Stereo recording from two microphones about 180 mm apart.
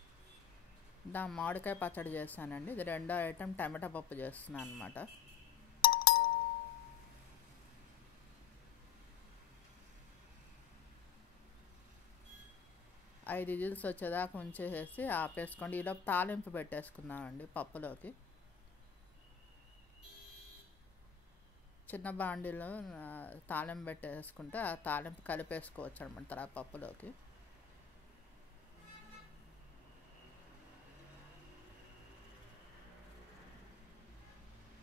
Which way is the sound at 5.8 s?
50° left (ahead or behind).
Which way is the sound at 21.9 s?
10° left (ahead or behind).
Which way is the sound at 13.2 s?
10° left (ahead or behind).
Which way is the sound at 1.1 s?
10° left (ahead or behind).